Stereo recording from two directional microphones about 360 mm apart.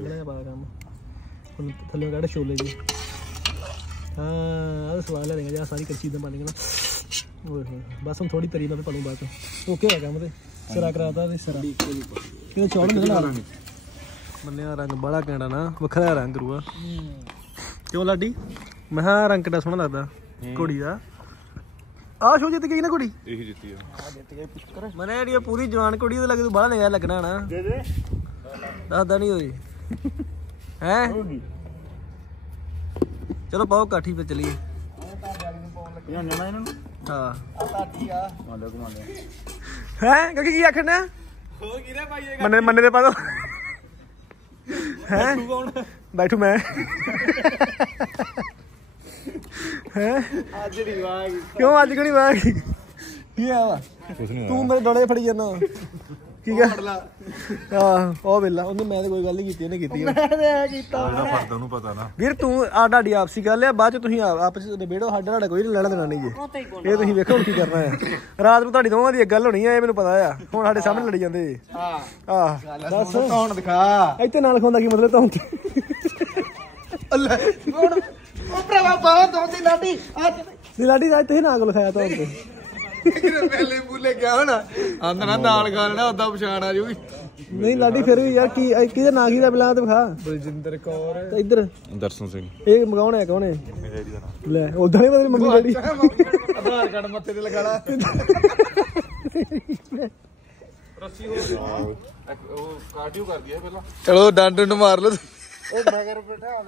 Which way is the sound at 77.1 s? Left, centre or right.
Centre.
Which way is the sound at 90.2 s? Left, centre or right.
Centre.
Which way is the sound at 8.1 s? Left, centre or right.
Centre.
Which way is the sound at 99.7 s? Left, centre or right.
Centre.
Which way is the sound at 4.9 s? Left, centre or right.
Centre.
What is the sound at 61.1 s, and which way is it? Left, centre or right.
A man's voice, centre.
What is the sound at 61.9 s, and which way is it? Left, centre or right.
Speech, centre.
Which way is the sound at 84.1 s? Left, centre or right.
Centre.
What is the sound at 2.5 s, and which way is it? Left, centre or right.
Stir, centre.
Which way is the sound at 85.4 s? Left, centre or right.
Centre.